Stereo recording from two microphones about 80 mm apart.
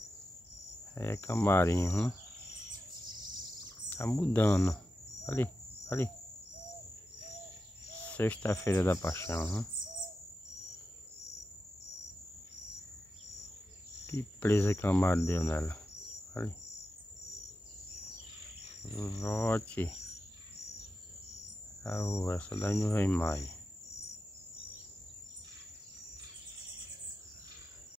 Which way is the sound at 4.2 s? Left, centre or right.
Left.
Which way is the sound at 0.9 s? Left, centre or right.
Left.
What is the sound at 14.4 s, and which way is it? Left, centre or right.
Speech, left.